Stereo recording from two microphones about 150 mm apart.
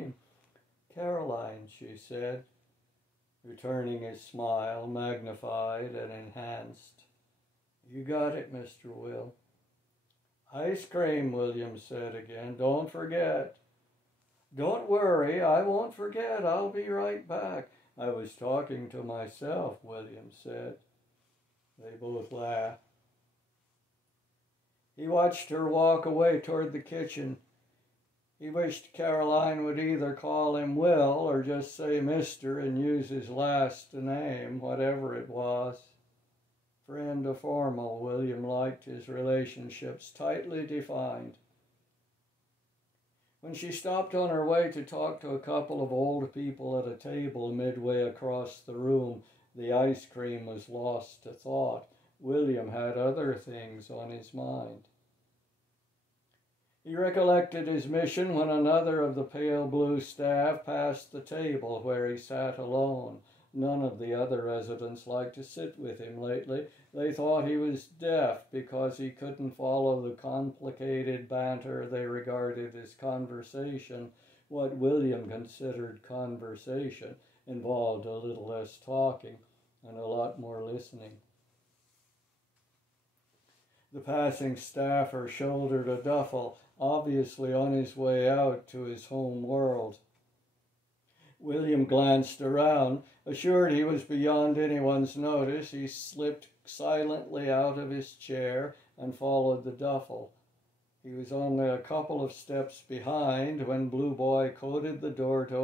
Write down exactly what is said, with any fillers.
"Caroline," she said, returning his smile, magnified and enhanced. "You got it, Mister Will." "Ice cream," William said again. "Don't forget." "Don't worry, I won't forget. I'll be right back." "I was talking to myself," William said. They both laughed. He watched her walk away toward the kitchen. He wished Caroline would either call him Will or just say Mister and use his last name, whatever it was. Friend or formal, William liked his relationships tightly defined. When she stopped on her way to talk to a couple of old people at a table midway across the room, the ice cream was lost to thought. William had other things on his mind. He recollected his mission when another of the pale blue staff passed the table where he sat alone. None of the other residents liked to sit with him lately. They thought he was deaf because he couldn't follow the complicated banter they regarded as conversation. What William considered conversation involved a little less talking and a lot more listening. The passing staffer shouldered a duffel, obviously on his way out to his home world. William glanced around. Assured he was beyond anyone's notice, he slipped silently out of his chair and followed the duffel. He was only a couple of steps behind when Blue Boy coded the door to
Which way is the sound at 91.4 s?
15° left (ahead or behind).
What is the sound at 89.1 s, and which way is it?
Speech, 25° left (ahead or behind).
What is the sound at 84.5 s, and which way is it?
Speech, 15° left (ahead or behind).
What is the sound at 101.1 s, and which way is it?
Speech, 15° left (ahead or behind).